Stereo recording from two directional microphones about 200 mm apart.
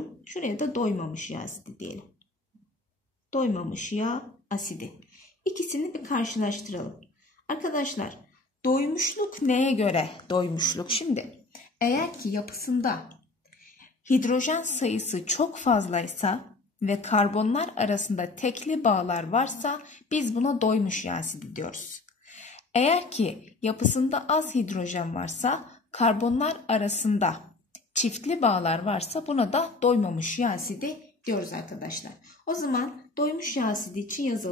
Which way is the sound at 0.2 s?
40° left (ahead or behind).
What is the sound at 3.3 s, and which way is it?
A woman's voice, 40° left (ahead or behind).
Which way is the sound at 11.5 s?
45° left (ahead or behind).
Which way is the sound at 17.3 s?
35° left (ahead or behind).